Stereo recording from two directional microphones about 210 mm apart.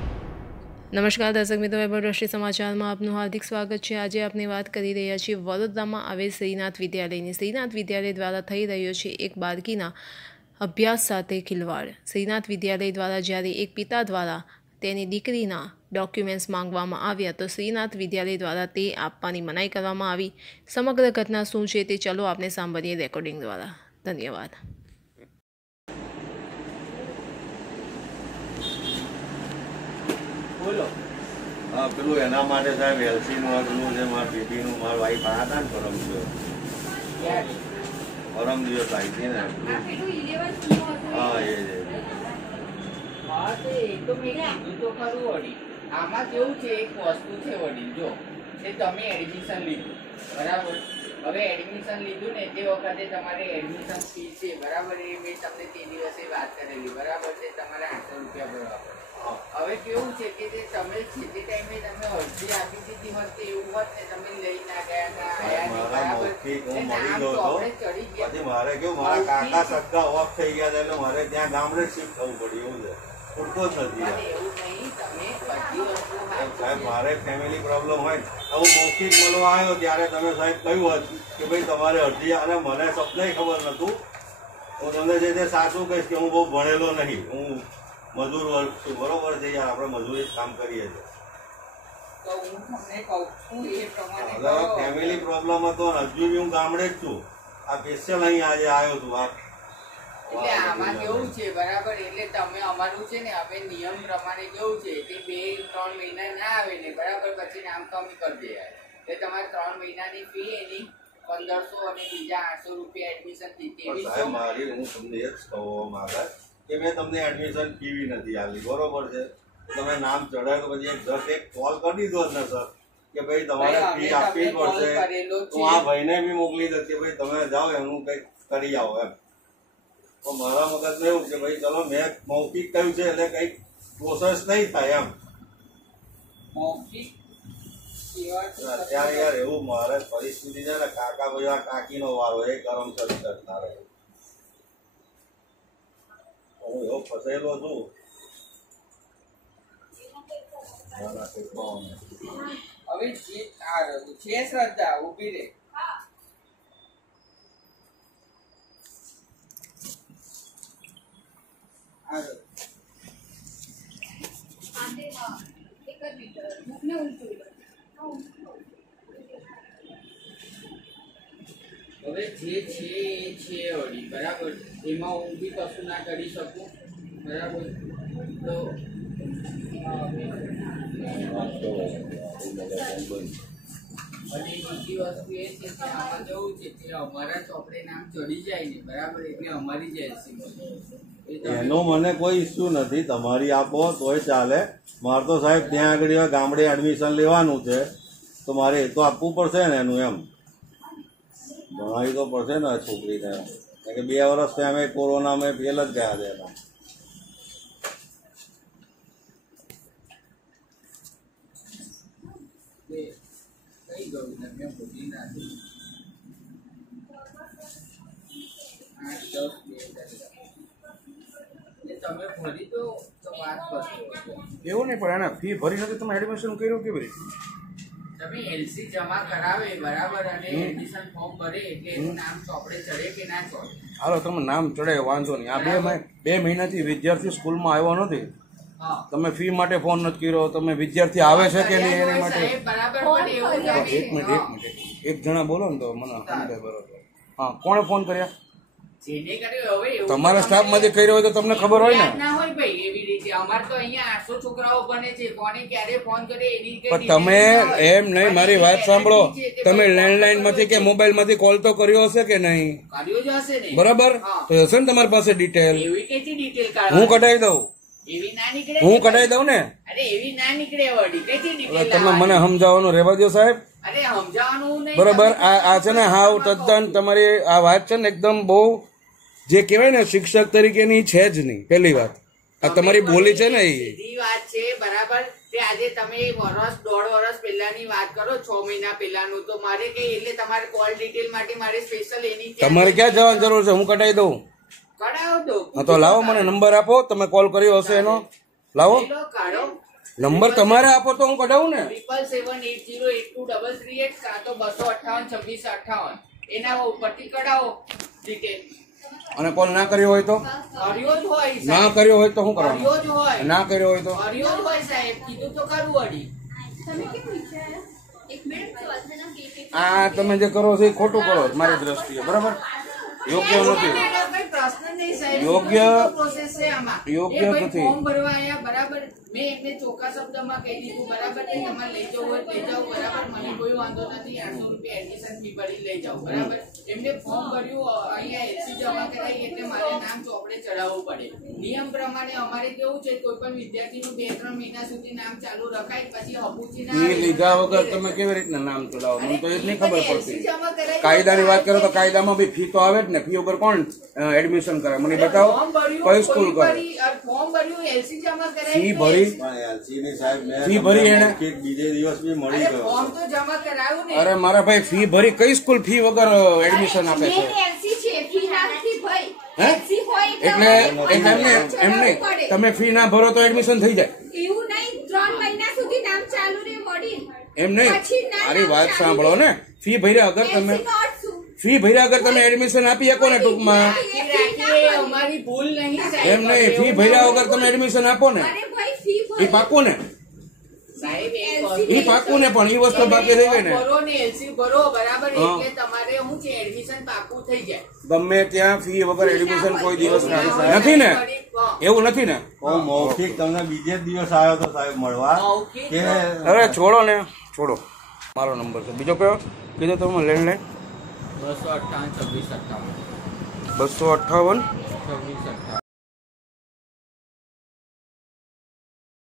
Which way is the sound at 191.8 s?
25° left (ahead or behind).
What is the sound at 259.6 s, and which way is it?
A man's voice, 50° left (ahead or behind).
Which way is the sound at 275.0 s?
20° right (ahead or behind).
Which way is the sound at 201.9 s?
25° left (ahead or behind).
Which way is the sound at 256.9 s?
Centre (ahead or behind).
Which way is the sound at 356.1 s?
15° right (ahead or behind).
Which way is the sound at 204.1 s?
25° left (ahead or behind).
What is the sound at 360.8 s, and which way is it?
A man's voice, 25° left (ahead or behind).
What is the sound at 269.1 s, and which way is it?
Speech, 20° right (ahead or behind).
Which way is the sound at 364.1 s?
20° left (ahead or behind).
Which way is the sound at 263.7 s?
45° left (ahead or behind).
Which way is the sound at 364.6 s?
40° left (ahead or behind).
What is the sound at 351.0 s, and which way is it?
A man's voice, 10° right (ahead or behind).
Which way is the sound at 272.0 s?
20° right (ahead or behind).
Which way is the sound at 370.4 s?
45° left (ahead or behind).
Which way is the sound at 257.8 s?
30° left (ahead or behind).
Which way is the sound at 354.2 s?
5° right (ahead or behind).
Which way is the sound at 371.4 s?
20° left (ahead or behind).